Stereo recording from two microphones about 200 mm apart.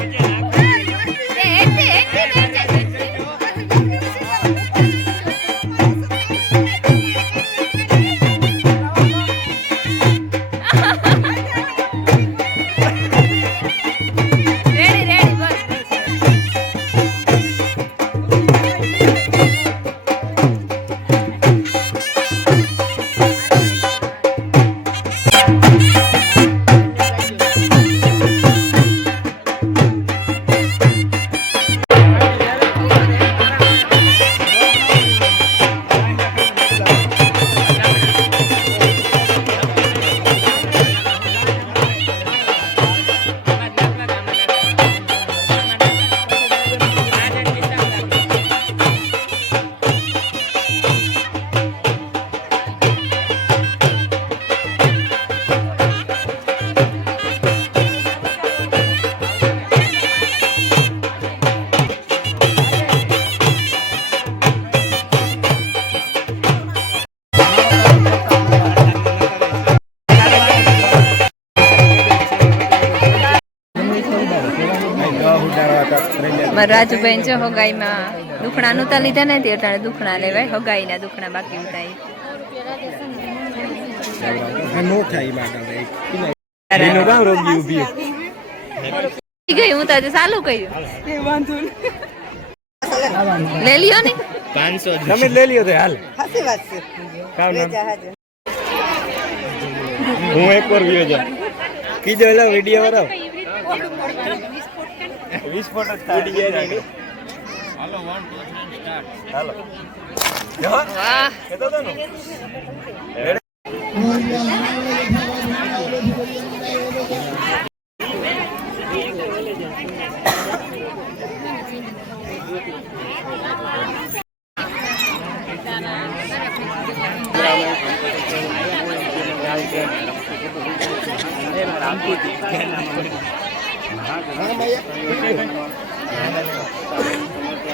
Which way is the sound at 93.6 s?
20° left (ahead or behind).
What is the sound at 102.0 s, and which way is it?
Speech, 55° left (ahead or behind).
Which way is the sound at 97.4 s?
40° left (ahead or behind).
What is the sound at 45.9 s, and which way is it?
Music, 25° left (ahead or behind).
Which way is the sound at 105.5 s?
25° left (ahead or behind).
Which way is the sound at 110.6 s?
15° left (ahead or behind).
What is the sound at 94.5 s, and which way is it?
Speech, 45° left (ahead or behind).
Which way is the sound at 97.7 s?
25° left (ahead or behind).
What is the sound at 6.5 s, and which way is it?
Music, 35° left (ahead or behind).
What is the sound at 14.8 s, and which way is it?
Music, 10° right (ahead or behind).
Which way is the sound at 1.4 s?
15° right (ahead or behind).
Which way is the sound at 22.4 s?
10° right (ahead or behind).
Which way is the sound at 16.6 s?
30° left (ahead or behind).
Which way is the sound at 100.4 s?
65° left (ahead or behind).